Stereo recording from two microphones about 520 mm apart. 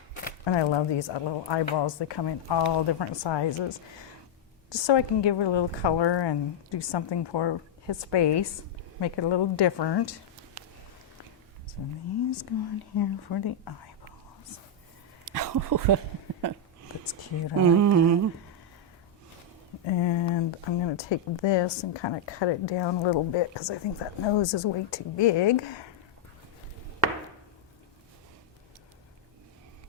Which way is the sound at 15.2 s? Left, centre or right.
Right.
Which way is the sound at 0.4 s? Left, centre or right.
Left.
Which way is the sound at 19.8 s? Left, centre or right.
Left.